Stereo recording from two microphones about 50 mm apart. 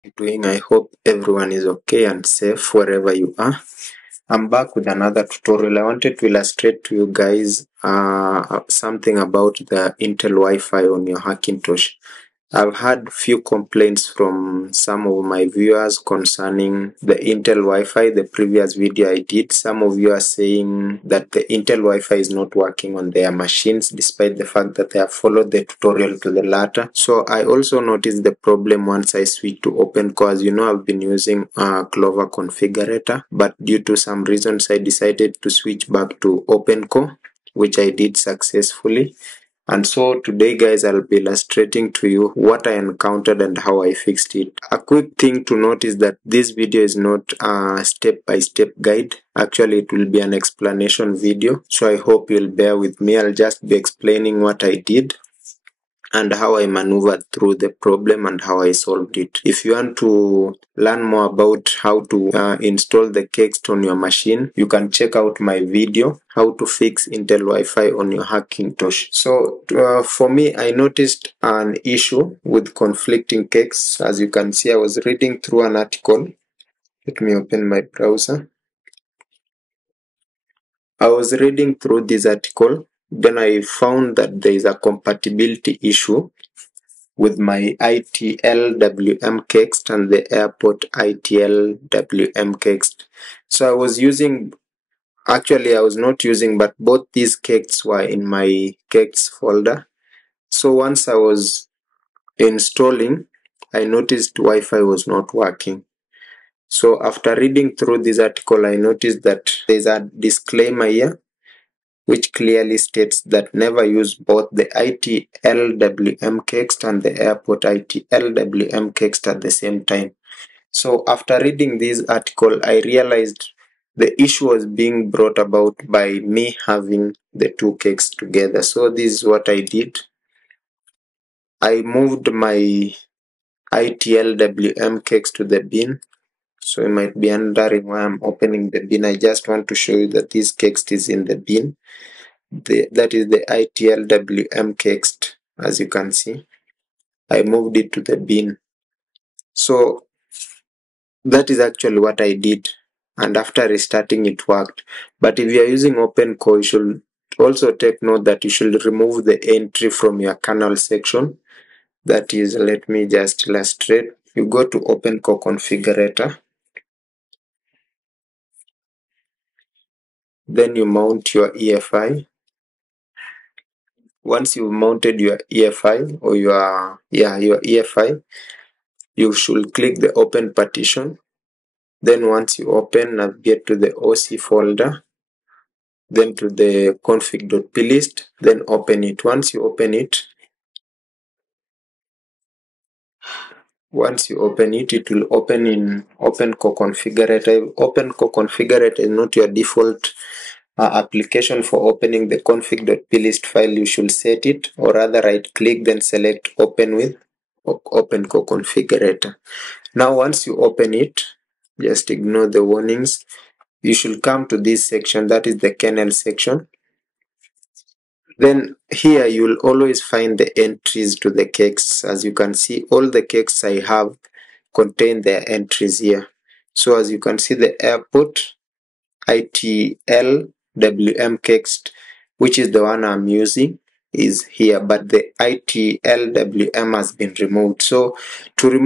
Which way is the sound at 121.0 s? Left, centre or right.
Left.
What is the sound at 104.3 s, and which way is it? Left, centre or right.
Speech, left.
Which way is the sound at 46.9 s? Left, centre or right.
Centre.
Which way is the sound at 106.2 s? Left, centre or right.
Left.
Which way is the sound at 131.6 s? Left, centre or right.
Left.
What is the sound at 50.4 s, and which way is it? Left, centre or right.
Speech, centre.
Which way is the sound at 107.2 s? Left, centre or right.
Left.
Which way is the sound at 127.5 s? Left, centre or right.
Centre.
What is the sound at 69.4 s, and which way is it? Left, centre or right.
Speech, centre.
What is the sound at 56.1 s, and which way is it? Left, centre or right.
Speech, centre.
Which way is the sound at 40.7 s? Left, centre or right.
Centre.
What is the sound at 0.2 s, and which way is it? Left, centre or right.
Speech, left.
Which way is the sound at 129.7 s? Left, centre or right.
Left.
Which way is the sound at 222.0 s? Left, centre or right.
Left.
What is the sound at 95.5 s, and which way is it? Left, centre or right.
Speech, centre.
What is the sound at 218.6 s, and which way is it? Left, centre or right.
Speech, left.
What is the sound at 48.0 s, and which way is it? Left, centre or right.
Speech, left.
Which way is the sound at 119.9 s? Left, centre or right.
Left.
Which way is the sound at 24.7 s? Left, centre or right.
Left.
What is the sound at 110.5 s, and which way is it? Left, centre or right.
Speech, left.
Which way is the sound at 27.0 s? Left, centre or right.
Left.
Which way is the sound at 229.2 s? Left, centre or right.
Left.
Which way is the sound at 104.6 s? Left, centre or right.
Left.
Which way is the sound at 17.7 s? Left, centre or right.
Left.